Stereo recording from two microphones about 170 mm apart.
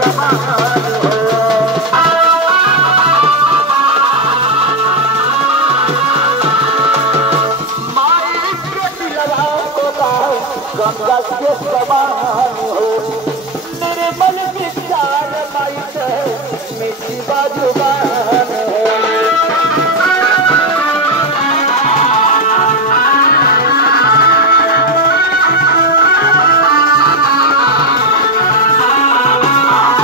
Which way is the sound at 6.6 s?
35° right (ahead or behind).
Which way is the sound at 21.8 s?
40° left (ahead or behind).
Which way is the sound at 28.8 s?
45° left (ahead or behind).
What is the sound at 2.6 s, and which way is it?
Music, 35° right (ahead or behind).